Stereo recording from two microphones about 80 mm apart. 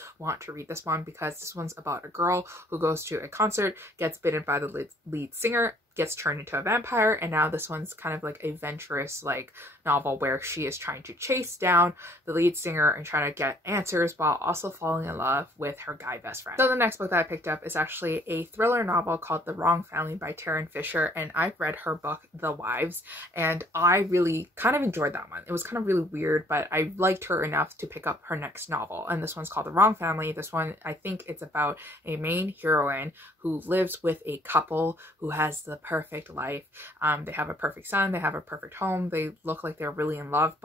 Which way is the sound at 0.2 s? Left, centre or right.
Right.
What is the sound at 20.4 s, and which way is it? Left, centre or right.
Speech, right.